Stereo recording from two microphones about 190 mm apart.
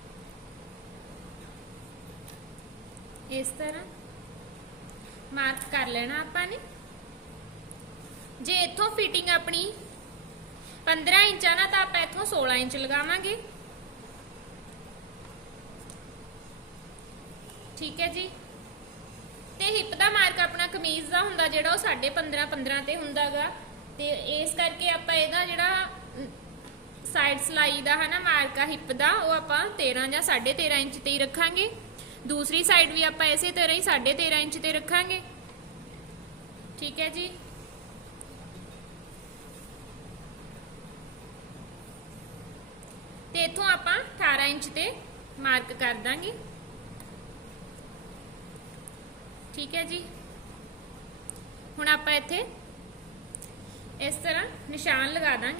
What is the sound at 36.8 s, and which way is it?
A woman's voice, 65° right (ahead or behind).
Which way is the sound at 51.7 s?
70° right (ahead or behind).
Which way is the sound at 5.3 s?
70° right (ahead or behind).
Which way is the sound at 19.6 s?
65° right (ahead or behind).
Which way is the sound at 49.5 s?
65° right (ahead or behind).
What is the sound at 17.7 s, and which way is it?
A woman's voice, 70° right (ahead or behind).